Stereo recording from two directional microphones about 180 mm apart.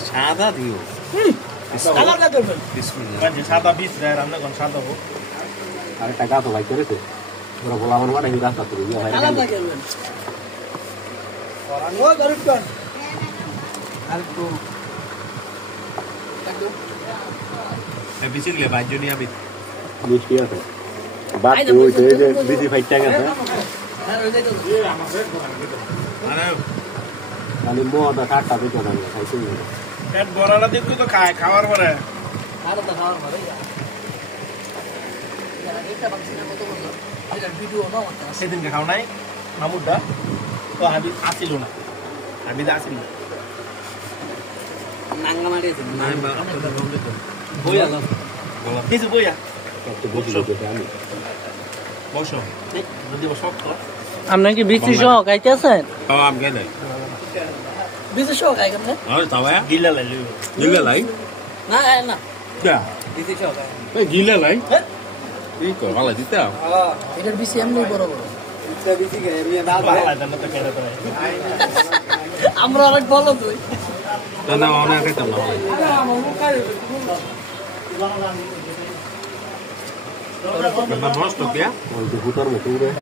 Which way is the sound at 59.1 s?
40° left (ahead or behind).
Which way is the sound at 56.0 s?
55° left (ahead or behind).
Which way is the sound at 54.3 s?
5° left (ahead or behind).